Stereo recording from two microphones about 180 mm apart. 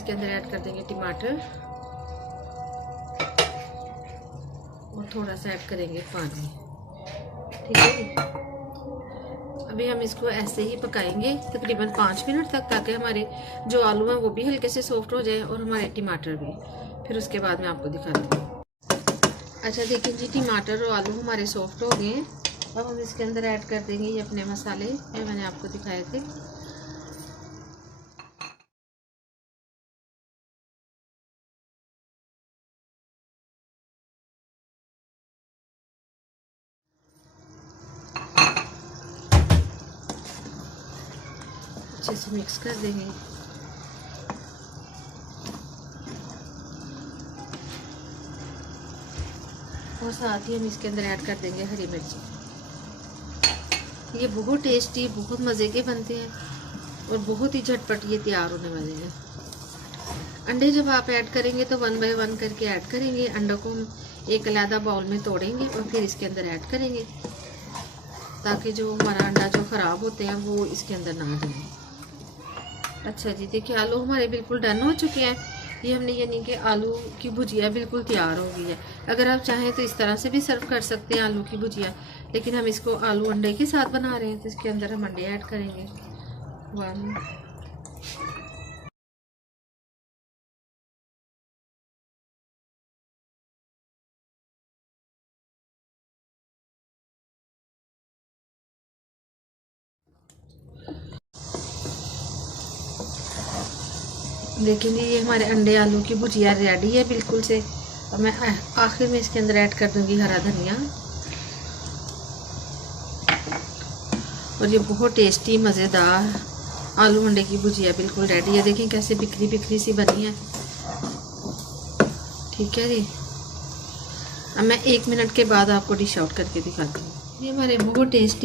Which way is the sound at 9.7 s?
65° right (ahead or behind).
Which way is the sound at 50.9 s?
65° right (ahead or behind).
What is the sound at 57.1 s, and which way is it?
Speech, 75° right (ahead or behind).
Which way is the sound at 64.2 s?
70° right (ahead or behind).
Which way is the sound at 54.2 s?
70° right (ahead or behind).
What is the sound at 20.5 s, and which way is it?
Speech, 65° right (ahead or behind).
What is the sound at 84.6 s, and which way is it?
A woman's voice, 90° right.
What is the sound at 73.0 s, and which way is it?
A woman's voice, 65° right (ahead or behind).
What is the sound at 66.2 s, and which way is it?
A woman's voice, 80° right.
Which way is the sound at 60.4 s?
75° right (ahead or behind).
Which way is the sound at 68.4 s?
70° right (ahead or behind).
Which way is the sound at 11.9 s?
65° right (ahead or behind).